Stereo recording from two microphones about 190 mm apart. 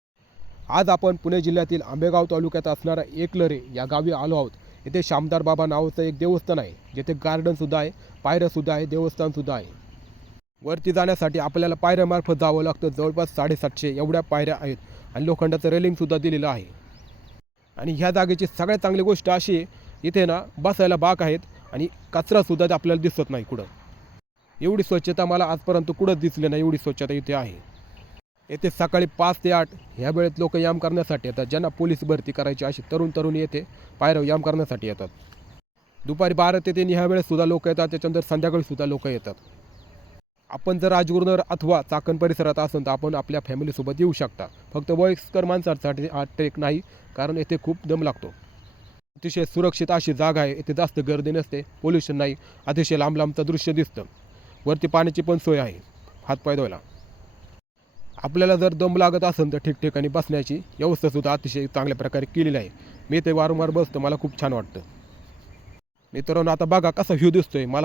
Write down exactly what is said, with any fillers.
आज आपण पुणे जिल्ह्यातील आंबेगाव तालुक्यात असणारा एकलरे या गावी आलो आहोत। येथे शामदार बाबा नावाचं एक देवस्थान आहे, जेथे गार्डन सुद्धा आहे, पायऱ्या सुद्धा आहे, देवस्थान सुद्धा आहे। वरती जाण्यासाठी आपल्याला पायऱ्यामार्फत जावं लागतं। जवळपास साडेसातशे एवढ्या पायऱ्या आहेत आणि लोखंडाचं रेलिंग सुद्धा दिलेलं आहे। आणि ह्या जागेची सगळ्यात चांगली गोष्ट अशी आहे, इथे ना बसायला बाक आहेत आणि कचरा सुद्धा आपल्याला दिसत नाही कुठं। एवढी स्वच्छता मला आजपर्यंत कुठंच दिसली नाही, एवढी स्वच्छता इथे आहे। येथे सकाळी पाच ते आठ ह्या वेळेत लोक व्यायाम करण्यासाठी येतात। ज्यांना पोलीस भरती करायची अशी तरुण तरुणी येथे पायऱ्या व्यायाम करण्यासाठी येतात। दुपारी बारा ते तीन ह्या वेळेस सुद्धा लोक येतात, त्याच्यानंतर संध्याकाळी सुद्धा लोक येतात। आपण जर राजगुरुनगर अथवा चाकण परिसरात असेल तर आपण आपल्या फॅमिलीसोबत येऊ शकता। फक्त वयस्कर माणसांसाठी हा ट्रेक नाही, कारण येथे खूप दम लागतो। अतिशय सुरक्षित अशी जागा आहे, येथे जास्त गर्दी नसते, पोल्युशन नाही, अतिशय लांब लांबचं दृश्य दिसतं। वरती पाण्याची पण सोय आहे हातपाय धुवायला। आपल्याला जर दम लागत असेल तर ठिकठिकाणी बसण्याची व्यवस्थासुद्धा अतिशय चांगल्या प्रकारे केलेली आहे। मी ते वारंवार बसतो, मला खूप छान वाटतं। मित्रांनो, आता बघा कसा व्ह्यू दिसतोय मला।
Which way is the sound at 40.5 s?
10° right (ahead or behind).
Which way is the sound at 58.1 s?
10° right (ahead or behind).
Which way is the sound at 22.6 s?
10° right (ahead or behind).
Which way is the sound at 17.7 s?
10° right (ahead or behind).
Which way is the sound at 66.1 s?
10° right (ahead or behind).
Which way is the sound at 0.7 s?
15° right (ahead or behind).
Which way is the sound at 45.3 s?
5° right (ahead or behind).